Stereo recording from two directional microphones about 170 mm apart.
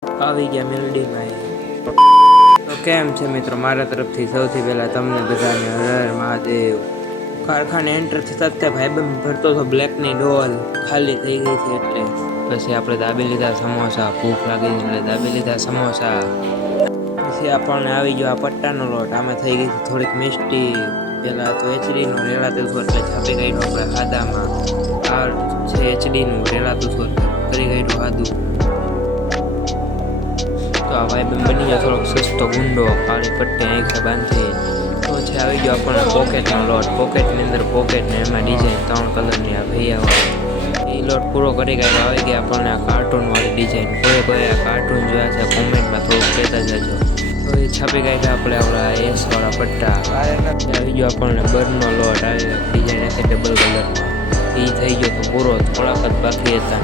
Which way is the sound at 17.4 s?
20° left (ahead or behind).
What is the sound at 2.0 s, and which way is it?
Beep, centre (ahead or behind).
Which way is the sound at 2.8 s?
15° left (ahead or behind).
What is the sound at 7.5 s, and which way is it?
Speech, 25° left (ahead or behind).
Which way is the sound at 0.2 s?
20° left (ahead or behind).